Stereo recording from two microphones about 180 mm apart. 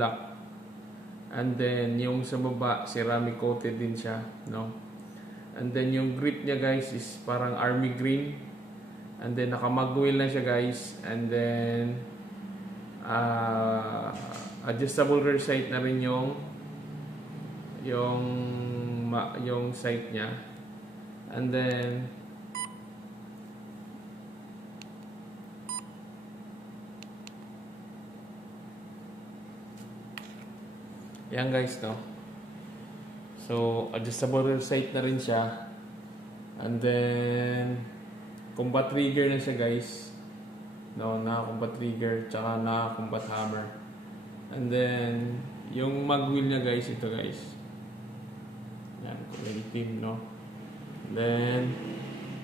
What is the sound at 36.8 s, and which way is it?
Mantra, 25° left (ahead or behind).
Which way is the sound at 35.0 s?
25° left (ahead or behind).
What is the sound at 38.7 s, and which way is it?
Mantra, 25° left (ahead or behind).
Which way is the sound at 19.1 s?
10° left (ahead or behind).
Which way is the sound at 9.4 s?
10° left (ahead or behind).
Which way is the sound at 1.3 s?
10° left (ahead or behind).